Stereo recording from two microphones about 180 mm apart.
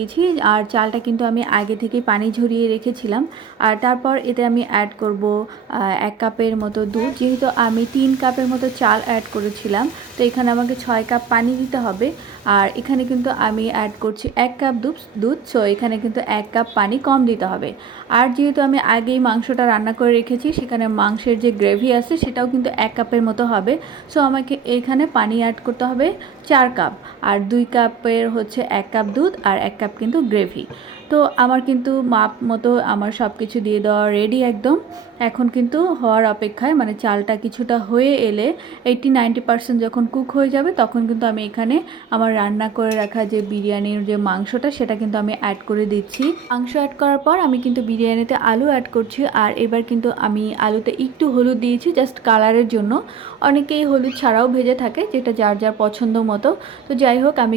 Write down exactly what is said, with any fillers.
আর চালটা কিন্তু আমি আগে থেকে পানি ঝরিয়ে রেখেছিলাম। আর তারপর এতে আমি অ্যাড করব এক কাপের মতো দুধ। যেহেতু আমি তিন কাপের মতো চাল অ্যাড করেছিলাম, তো এখানে আমাকে ছয় কাপ পানি দিতে হবে। আর এখানে কিন্তু আমি অ্যাড করছি এক কাপ দুধ দুধ সো এখানে কিন্তু এক কাপ পানি কম দিতে হবে। আর যেহেতু আমি আগেই মাংসটা রান্না করে রেখেছি, সেখানে মাংসের যে গ্রেভি আছে সেটাও কিন্তু এক কাপের মতো হবে। সো আমাকে এখানে পানি অ্যাড করতে হবে চার কাপ। আর দুই কাপের হচ্ছে এক কাপ দুধ আর এক কাপ কিন্তু গ্রেভি। তো আমার কিন্তু মাপ মতো আমার সব কিছু দিয়ে দেওয়া রেডি একদম। এখন কিন্তু হওয়ার অপেক্ষায়, মানে চালটা কিছুটা হয়ে এলে এইটটি নাইনটি পার্সেন্ট যখন কুক হয়ে যাবে, তখন কিন্তু আমি এখানে আমার রান্না করে রাখা যে বিরিয়ানির যে মাংসটা সেটা কিন্তু আমি অ্যাড করে দিচ্ছি। মাংস অ্যাড করার পর আমি কিন্তু বিরিয়ানিতে আলু অ্যাড করছি। আর এবার কিন্তু আমি আলুতে একটু হলুদ দিয়েছি জাস্ট কালারের জন্য। অনেকেই হলুদ ছাড়াও ভেজে থাকে, যেটা যার যার পছন্দ মতো। তো যাই হোক, আমি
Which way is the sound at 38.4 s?
25° right (ahead or behind).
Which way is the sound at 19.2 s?
25° right (ahead or behind).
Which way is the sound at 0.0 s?
30° right (ahead or behind).